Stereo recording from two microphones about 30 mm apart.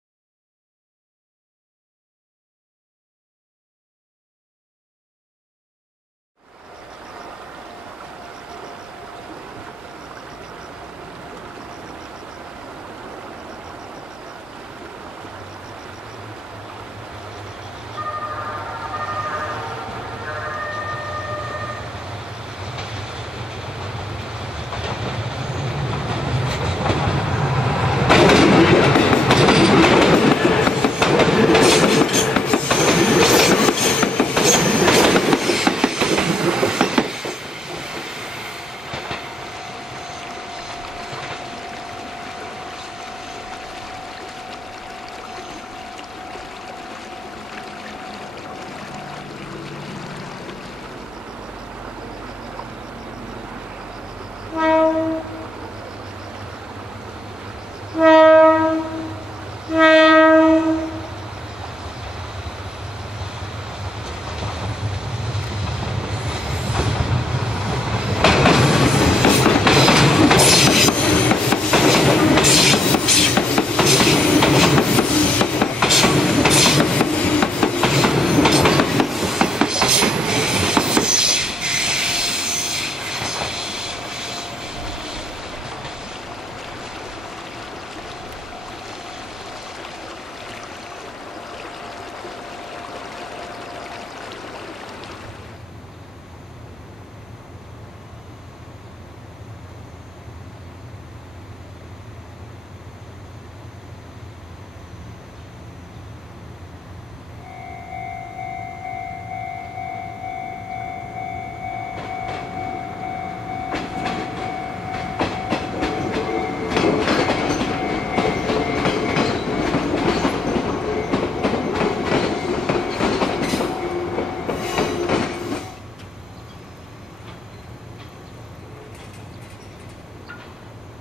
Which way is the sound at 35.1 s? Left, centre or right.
Centre.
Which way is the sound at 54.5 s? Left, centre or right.
Right.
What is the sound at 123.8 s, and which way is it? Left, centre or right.
Train, left.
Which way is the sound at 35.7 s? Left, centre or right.
Right.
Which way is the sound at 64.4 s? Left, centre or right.
Right.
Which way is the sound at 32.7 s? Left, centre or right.
Centre.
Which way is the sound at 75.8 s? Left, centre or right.
Centre.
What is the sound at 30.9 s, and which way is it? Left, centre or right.
Train, centre.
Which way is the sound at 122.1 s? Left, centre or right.
Centre.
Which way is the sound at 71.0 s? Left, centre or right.
Left.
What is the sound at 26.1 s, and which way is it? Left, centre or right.
Train, right.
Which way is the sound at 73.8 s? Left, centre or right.
Centre.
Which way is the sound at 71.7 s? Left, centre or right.
Centre.